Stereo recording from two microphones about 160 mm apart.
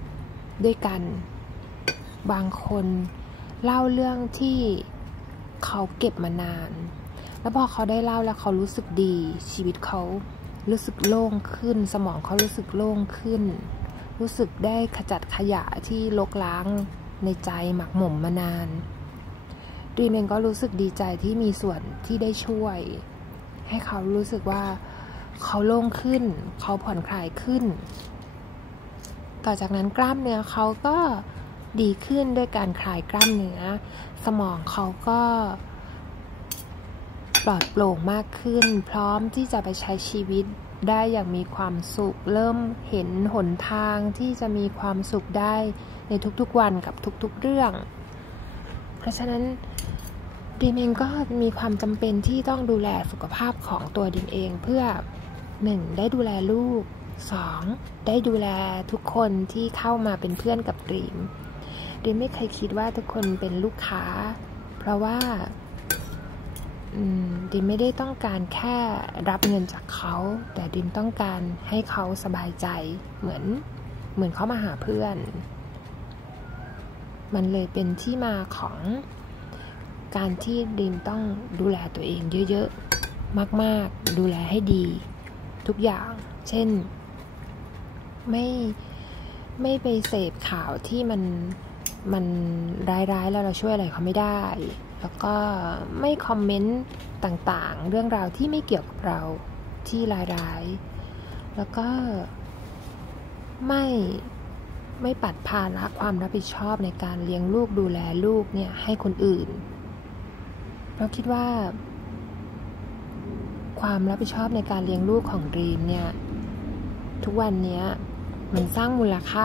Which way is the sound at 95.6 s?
20° left (ahead or behind).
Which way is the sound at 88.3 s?
25° left (ahead or behind).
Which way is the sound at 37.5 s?
30° left (ahead or behind).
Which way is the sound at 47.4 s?
30° left (ahead or behind).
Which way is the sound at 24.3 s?
25° left (ahead or behind).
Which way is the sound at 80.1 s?
25° left (ahead or behind).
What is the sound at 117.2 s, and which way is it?
A woman's voice, 20° left (ahead or behind).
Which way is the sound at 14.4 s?
25° left (ahead or behind).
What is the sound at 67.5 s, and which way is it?
A woman's voice, 20° left (ahead or behind).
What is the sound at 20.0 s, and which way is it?
Speech, 20° left (ahead or behind).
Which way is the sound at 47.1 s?
15° left (ahead or behind).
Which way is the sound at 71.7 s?
20° left (ahead or behind).